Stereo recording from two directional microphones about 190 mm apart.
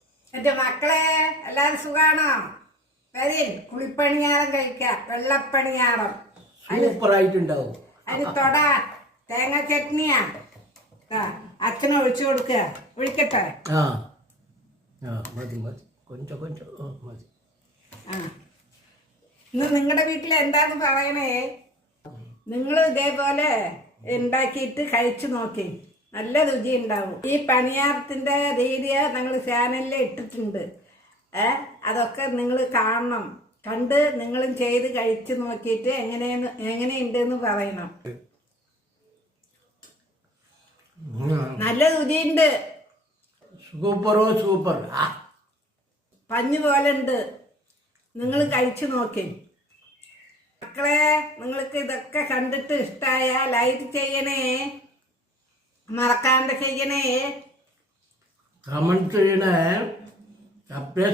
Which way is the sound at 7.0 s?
15° right (ahead or behind).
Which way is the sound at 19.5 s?
15° left (ahead or behind).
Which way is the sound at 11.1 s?
25° left (ahead or behind).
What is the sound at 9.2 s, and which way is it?
A woman's voice, 15° left (ahead or behind).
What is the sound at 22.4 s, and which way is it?
A woman's voice, 10° left (ahead or behind).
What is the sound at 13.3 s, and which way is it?
Speech, 30° left (ahead or behind).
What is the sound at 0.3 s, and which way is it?
A woman's voice, 15° left (ahead or behind).